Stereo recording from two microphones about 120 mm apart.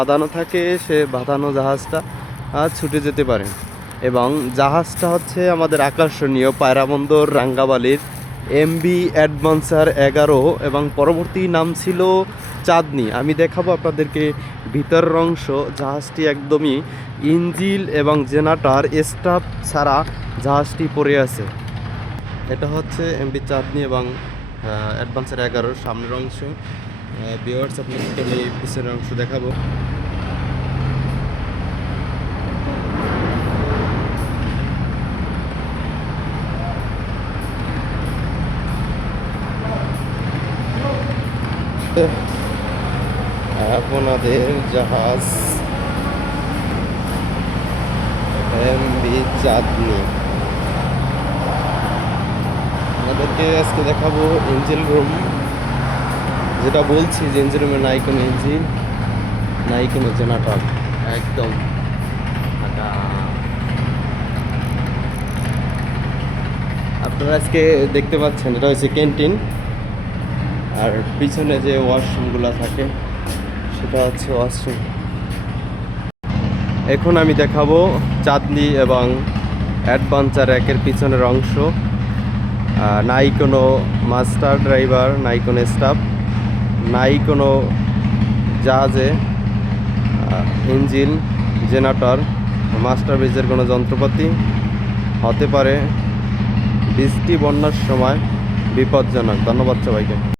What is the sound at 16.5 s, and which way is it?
Speech, centre (ahead or behind).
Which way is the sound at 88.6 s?
15° right (ahead or behind).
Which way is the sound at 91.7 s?
5° right (ahead or behind).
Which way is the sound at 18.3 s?
10° right (ahead or behind).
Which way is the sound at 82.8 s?
15° right (ahead or behind).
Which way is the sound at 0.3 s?
10° left (ahead or behind).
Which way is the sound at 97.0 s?
20° right (ahead or behind).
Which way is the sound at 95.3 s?
10° right (ahead or behind).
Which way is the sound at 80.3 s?
10° right (ahead or behind).